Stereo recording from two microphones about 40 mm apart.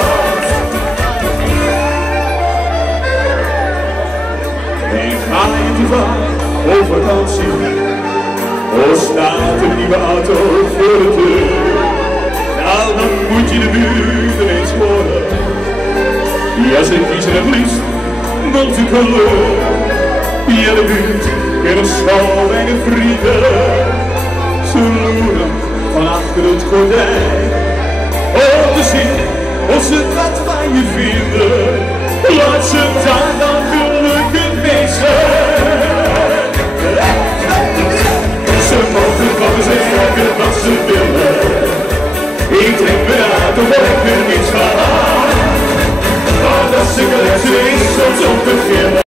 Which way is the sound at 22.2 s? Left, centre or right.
Centre.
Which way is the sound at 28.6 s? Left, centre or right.
Centre.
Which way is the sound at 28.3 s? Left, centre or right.
Centre.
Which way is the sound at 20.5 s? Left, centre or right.
Centre.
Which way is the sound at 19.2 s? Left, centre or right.
Centre.